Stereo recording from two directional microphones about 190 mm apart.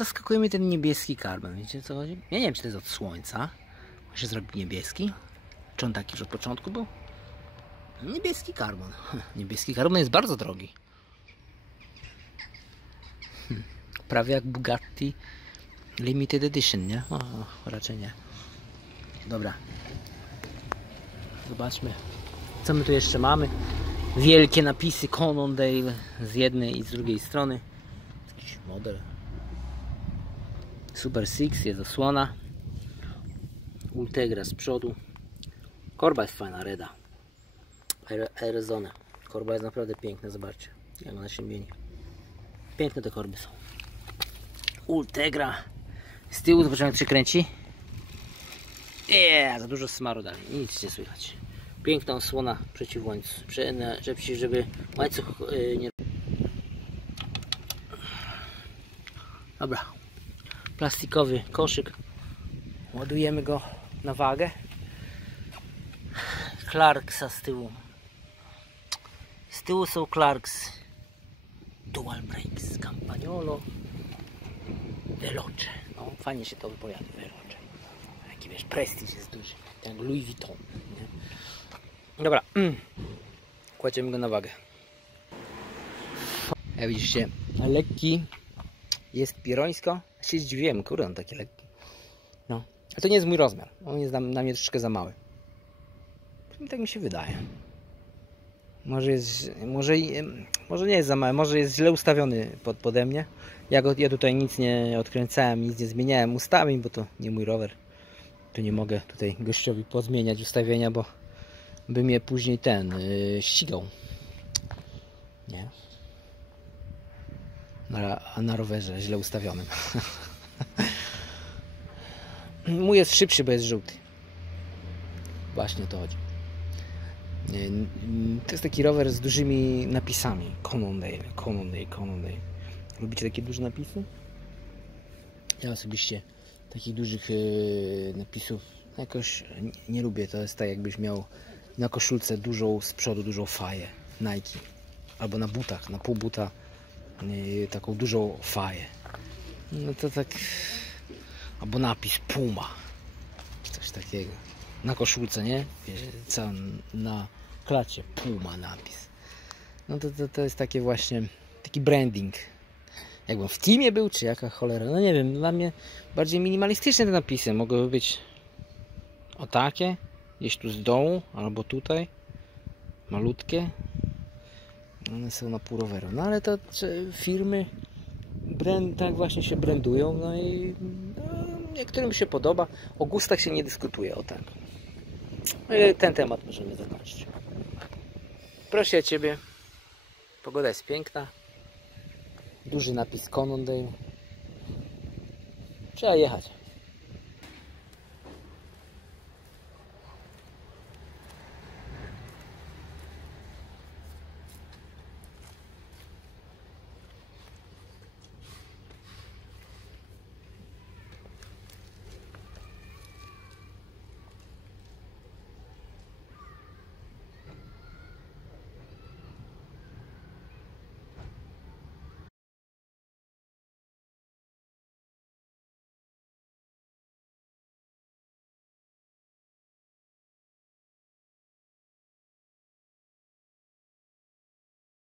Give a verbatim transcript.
Zaskakuje mnie ten niebieski karbon. Wiecie, co chodzi? Ja nie wiem, czy to jest od słońca. On się zrobi niebieski. Czy on taki już od początku był? Niebieski karbon. Niebieski karbon jest bardzo drogi. Prawie jak Bugatti Limited Edition, nie? O, raczej nie. Dobra. Zobaczmy, co my tu jeszcze mamy. Wielkie napisy Cannondale z jednej i z drugiej strony. Jakiś model. Super Six jest osłona. Ultegra z przodu. Korba jest fajna, reda. Arizona. Korba jest naprawdę piękna, zobaczcie, jak ona się mieni. Piękne te korby są. Ultegra. Z tyłu zobaczymy, jak się kręci. Yeah, za dużo smaru dalej, nic nie słychać. Piękna osłona przeciw łańcuch, żeby łańcuch yy, nie... Dobra. Plastikowy koszyk. Ładujemy go na wagę. Clarksa z tyłu. Z tyłu są Clarks Dual Brakes Campagnolo Veloce. No, fajnie się to wypowiada, Veloce. Jaki wiesz, prestiż jest duży. Jak Louis Vuitton. Nie? Dobra. Kładziemy go na wagę. Jak widzicie, lekki. Jest pirońsko. Ja się zdziwiłem, kurde, on taki lekki. No. Ale to nie jest mój rozmiar. On jest na, na mnie troszeczkę za mały. Tak mi się wydaje. Może jest, może, może nie jest za mały, może jest źle ustawiony pod, pode mnie. Ja, go, ja tutaj nic nie odkręcałem, nic nie zmieniałem ustawień, bo to nie mój rower. Tu nie mogę tutaj gościowi pozmieniać ustawienia, bo by mnie później ten yy, ścigał. Nie. Na, a na rowerze źle ustawionym. Mój jest szybszy, bo jest żółty. Właśnie o to chodzi. To jest taki rower z dużymi napisami. Cannondale, Cannondale, Cannondale. Lubicie takie duże napisy? Ja osobiście takich dużych yy, napisów jakoś nie, nie lubię. To jest tak, jakbyś miał na koszulce dużą z przodu dużą faję Nike. Albo na butach, na pół buta yy, taką dużą faję. No to tak... Albo napis Puma. Coś takiego. Na koszulce, nie? Wiesz, co na klacie Puma napis. No to, to, to jest takie właśnie, taki branding. Jakbym w teamie był, czy jaka cholera. No nie wiem, dla mnie bardziej minimalistyczne te napisy. Mogłyby być o takie, gdzieś tu z dołu, albo tutaj. Malutkie. One są na pół roweru. No ale to firmy brand, tak właśnie się brandują. No i no, niektórym się podoba. O gustach się nie dyskutuje, o tak. Ten temat możemy zakończyć. Proszę Ciebie. Pogoda jest piękna. Duży napis Cannondale. Trzeba jechać.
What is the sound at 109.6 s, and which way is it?
Speech, 30° left (ahead or behind).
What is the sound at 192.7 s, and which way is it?
Speech, 20° left (ahead or behind).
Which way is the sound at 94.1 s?
20° left (ahead or behind).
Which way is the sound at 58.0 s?
10° left (ahead or behind).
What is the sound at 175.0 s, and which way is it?
Speech, 15° left (ahead or behind).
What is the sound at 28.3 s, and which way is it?
Speech, 35° right (ahead or behind).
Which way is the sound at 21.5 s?
25° left (ahead or behind).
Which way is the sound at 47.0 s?
10° right (ahead or behind).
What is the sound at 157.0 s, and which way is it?
Speech, 30° left (ahead or behind).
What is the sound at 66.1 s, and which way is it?
Speech, centre (ahead or behind).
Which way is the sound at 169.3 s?
5° left (ahead or behind).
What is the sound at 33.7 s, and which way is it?
Speech, 5° left (ahead or behind).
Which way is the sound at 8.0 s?
15° right (ahead or behind).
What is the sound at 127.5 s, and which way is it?
Speech, 20° left (ahead or behind).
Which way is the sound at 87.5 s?
25° left (ahead or behind).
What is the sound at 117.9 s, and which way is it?
Speech, 15° left (ahead or behind).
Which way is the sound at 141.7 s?
20° left (ahead or behind).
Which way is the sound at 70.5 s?
Centre (ahead or behind).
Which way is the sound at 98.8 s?
15° left (ahead or behind).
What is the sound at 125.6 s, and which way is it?
Speech, 20° left (ahead or behind).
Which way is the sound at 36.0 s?
5° left (ahead or behind).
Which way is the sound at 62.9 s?
15° left (ahead or behind).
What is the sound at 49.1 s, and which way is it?
Speech, 10° right (ahead or behind).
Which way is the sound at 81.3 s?
25° left (ahead or behind).